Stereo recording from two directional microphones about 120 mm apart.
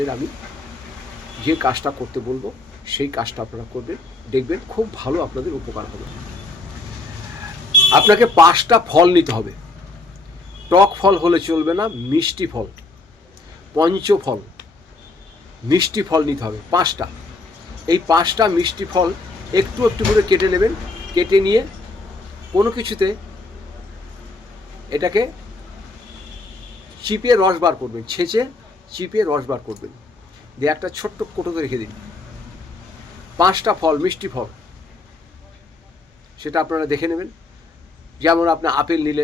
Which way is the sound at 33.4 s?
35° right (ahead or behind).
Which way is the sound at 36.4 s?
35° right (ahead or behind).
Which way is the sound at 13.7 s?
35° right (ahead or behind).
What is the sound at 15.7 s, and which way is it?
Speech, 35° right (ahead or behind).